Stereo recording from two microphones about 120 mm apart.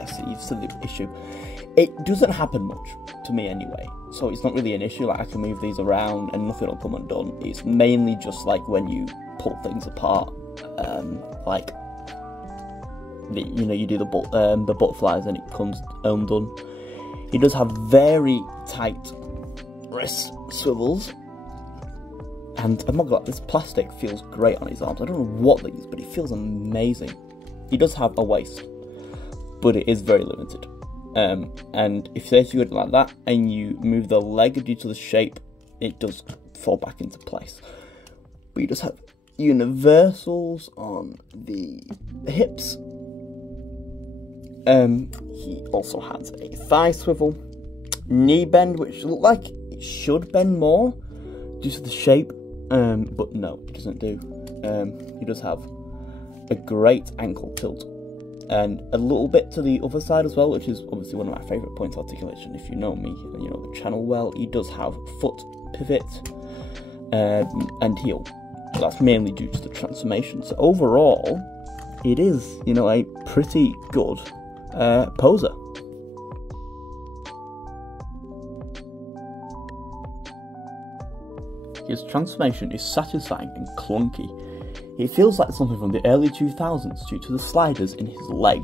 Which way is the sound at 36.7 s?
75° left (ahead or behind).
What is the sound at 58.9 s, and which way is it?
Speech, 45° left (ahead or behind).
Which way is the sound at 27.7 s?
45° left (ahead or behind).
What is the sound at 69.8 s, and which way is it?
Speech, 40° left (ahead or behind).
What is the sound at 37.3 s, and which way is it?
Speech, 90° left.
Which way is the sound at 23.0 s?
40° left (ahead or behind).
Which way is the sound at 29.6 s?
35° left (ahead or behind).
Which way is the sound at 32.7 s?
60° left (ahead or behind).